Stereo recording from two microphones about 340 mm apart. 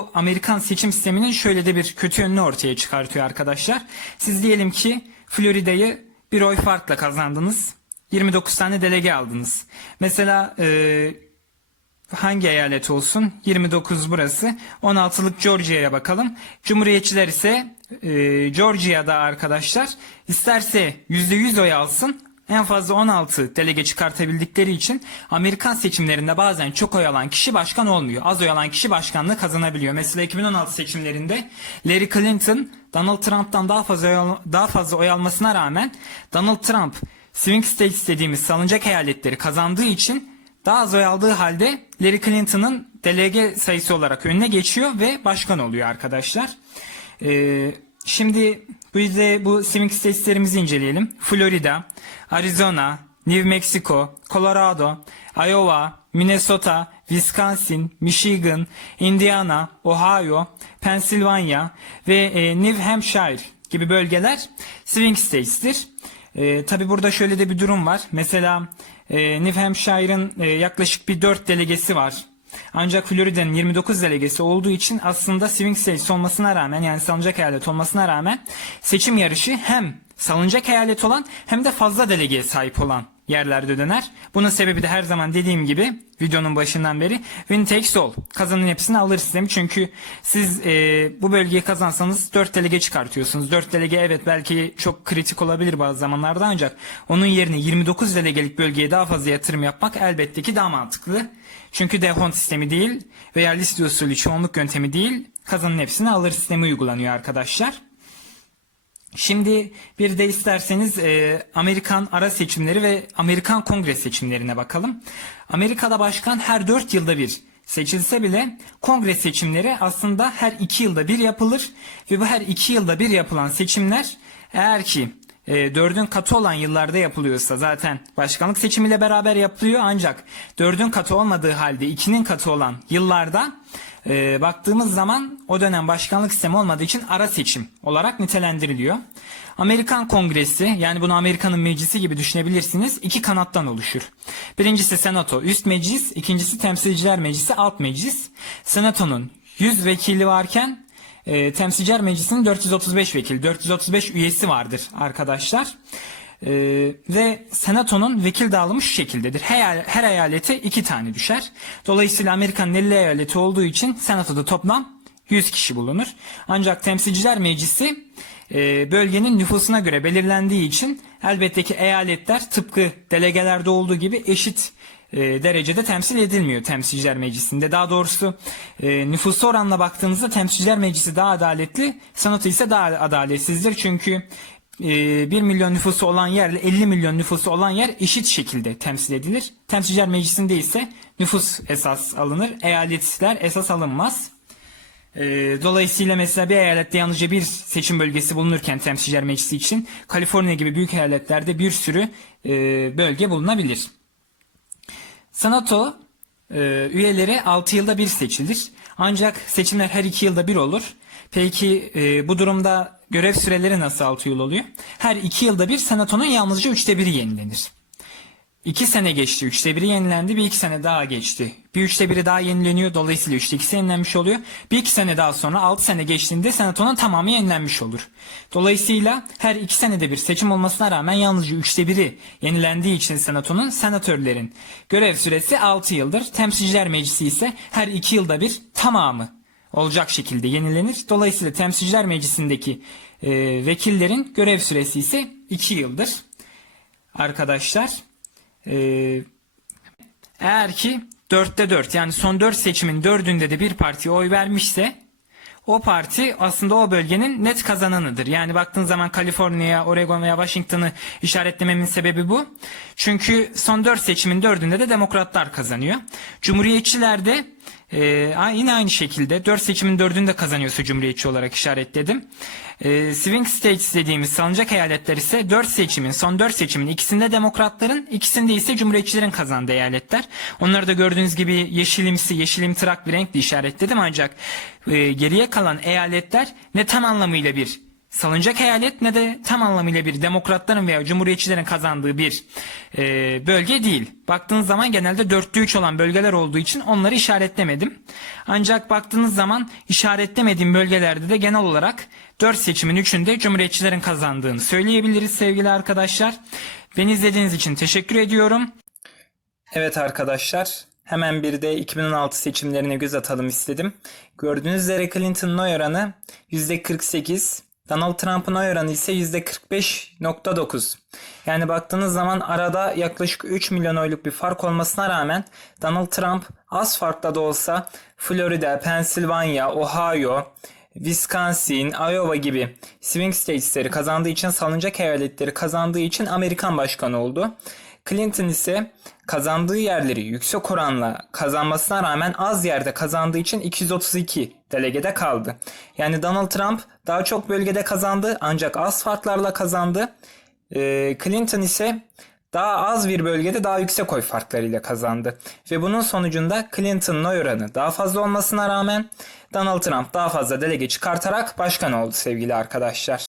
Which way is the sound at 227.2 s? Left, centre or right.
Centre.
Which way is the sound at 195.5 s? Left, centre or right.
Left.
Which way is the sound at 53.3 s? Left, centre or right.
Left.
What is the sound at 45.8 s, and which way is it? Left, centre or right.
Speech, left.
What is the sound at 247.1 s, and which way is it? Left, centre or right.
Speech, centre.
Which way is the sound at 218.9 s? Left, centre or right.
Centre.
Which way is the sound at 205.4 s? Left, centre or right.
Centre.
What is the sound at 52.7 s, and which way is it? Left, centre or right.
A man's voice, left.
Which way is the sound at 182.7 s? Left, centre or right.
Left.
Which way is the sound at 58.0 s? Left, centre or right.
Left.